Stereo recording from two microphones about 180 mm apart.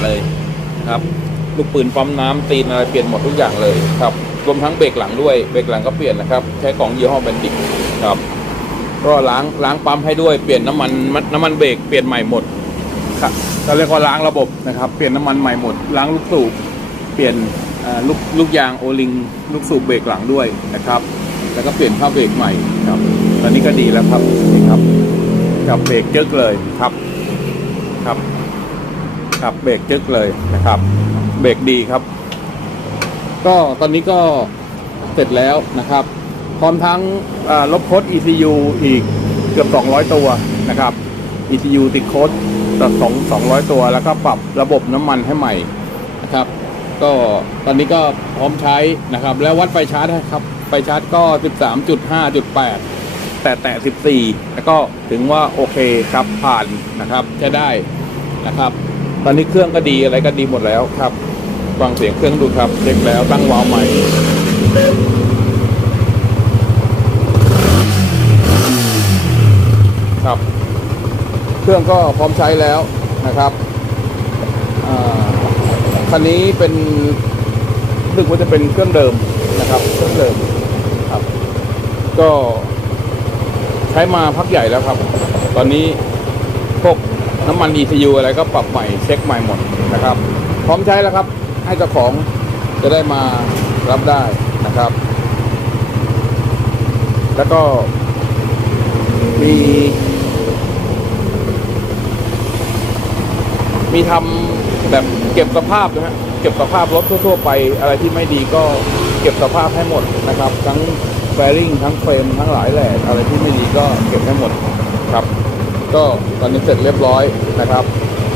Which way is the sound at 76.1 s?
20° left (ahead or behind).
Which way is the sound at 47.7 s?
35° left (ahead or behind).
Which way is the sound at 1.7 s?
Centre (ahead or behind).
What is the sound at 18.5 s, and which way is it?
Speech, 10° left (ahead or behind).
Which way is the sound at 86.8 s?
5° right (ahead or behind).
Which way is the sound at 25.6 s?
15° left (ahead or behind).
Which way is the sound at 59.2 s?
15° left (ahead or behind).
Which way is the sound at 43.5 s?
15° left (ahead or behind).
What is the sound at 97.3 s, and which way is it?
Speech, 10° left (ahead or behind).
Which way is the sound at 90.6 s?
15° left (ahead or behind).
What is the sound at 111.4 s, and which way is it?
Speech, 15° left (ahead or behind).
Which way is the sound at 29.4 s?
15° left (ahead or behind).